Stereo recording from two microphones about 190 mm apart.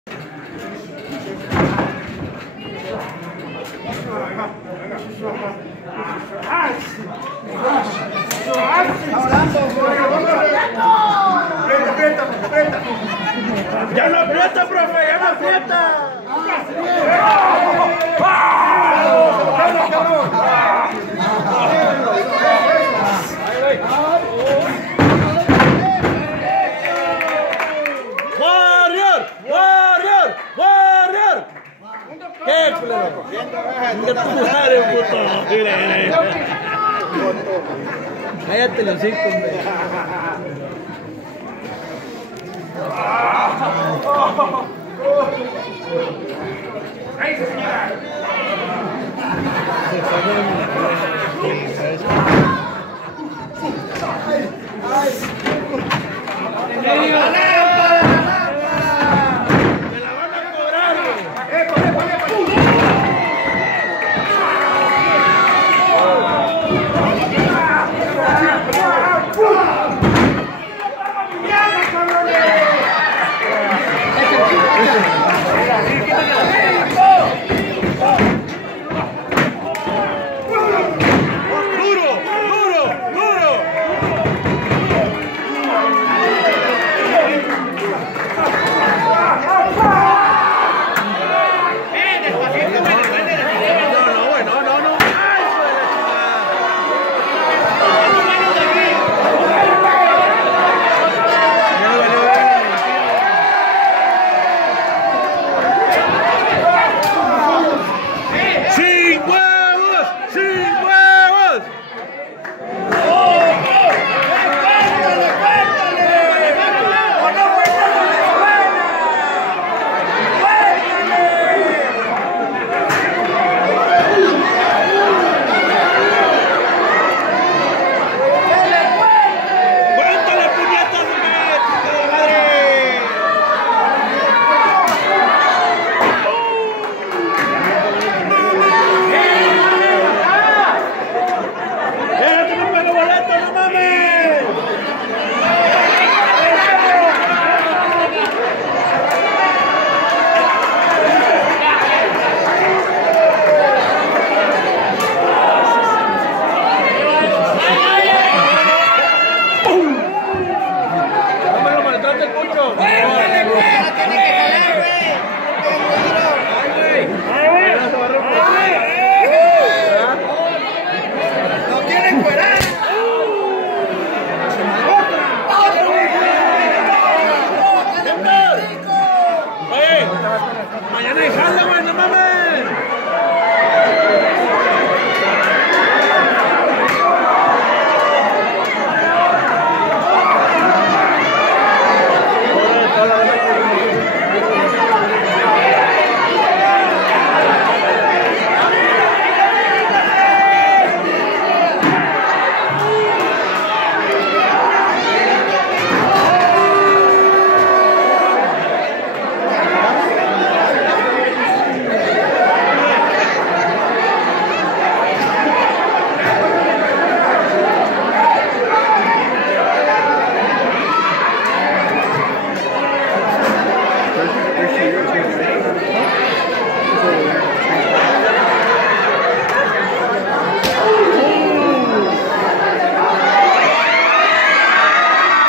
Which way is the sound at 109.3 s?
50° left (ahead or behind).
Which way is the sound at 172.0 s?
60° right (ahead or behind).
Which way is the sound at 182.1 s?
50° left (ahead or behind).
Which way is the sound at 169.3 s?
60° right (ahead or behind).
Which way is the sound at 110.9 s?
60° left (ahead or behind).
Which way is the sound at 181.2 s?
55° left (ahead or behind).